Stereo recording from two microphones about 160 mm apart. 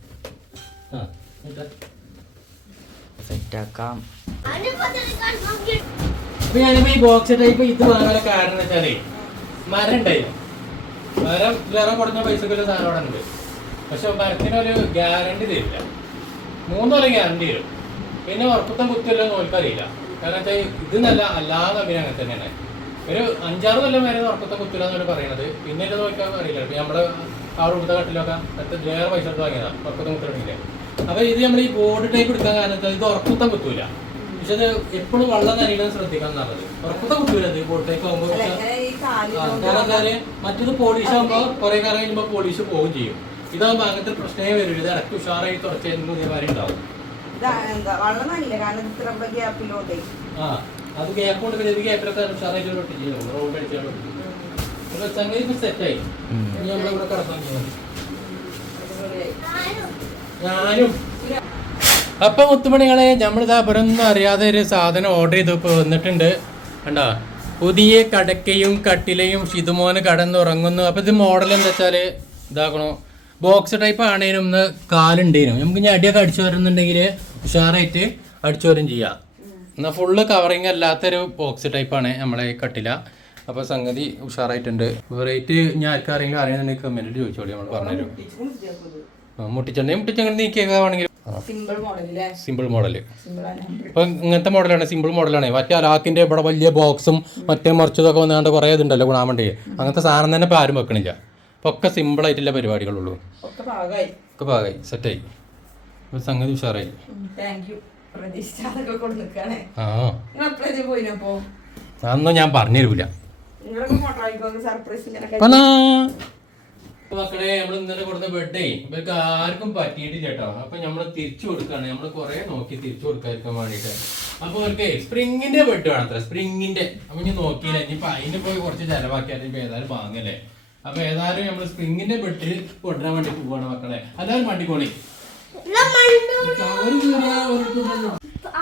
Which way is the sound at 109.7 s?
5° right (ahead or behind).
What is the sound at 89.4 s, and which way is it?
Speech, centre (ahead or behind).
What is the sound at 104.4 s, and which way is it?
Speech, 5° left (ahead or behind).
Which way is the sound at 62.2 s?
Centre (ahead or behind).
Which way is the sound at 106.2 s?
Centre (ahead or behind).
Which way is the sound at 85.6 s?
10° left (ahead or behind).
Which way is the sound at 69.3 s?
5° right (ahead or behind).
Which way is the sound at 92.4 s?
Centre (ahead or behind).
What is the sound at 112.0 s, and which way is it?
A man's voice, 15° left (ahead or behind).